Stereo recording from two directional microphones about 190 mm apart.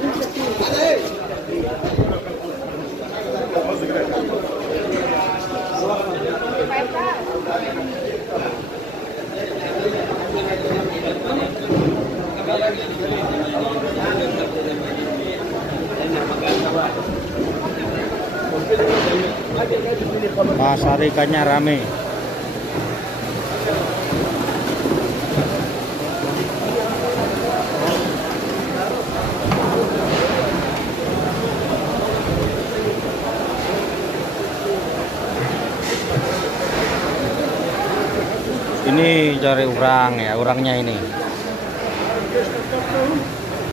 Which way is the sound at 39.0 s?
40° left (ahead or behind).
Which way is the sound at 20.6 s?
45° left (ahead or behind).